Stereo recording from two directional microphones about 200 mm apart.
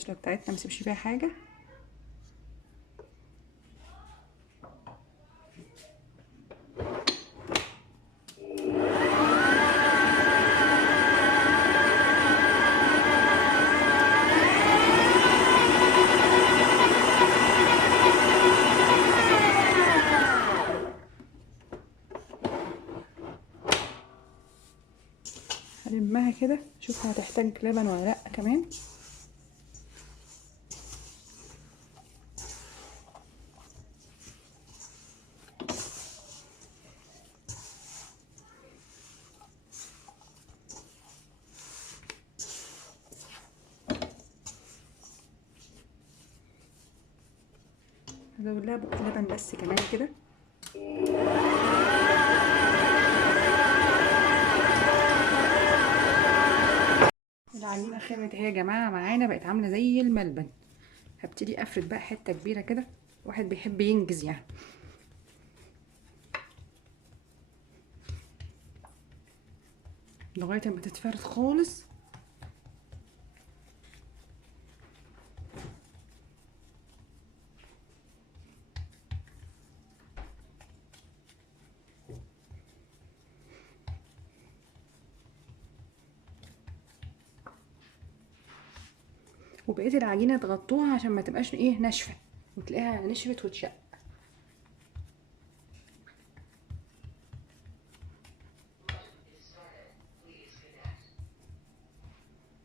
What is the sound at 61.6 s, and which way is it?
Speech, 55° right (ahead or behind).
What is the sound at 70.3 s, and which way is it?
Speech, 45° right (ahead or behind).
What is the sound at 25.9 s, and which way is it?
Speech, 30° left (ahead or behind).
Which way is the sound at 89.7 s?
55° right (ahead or behind).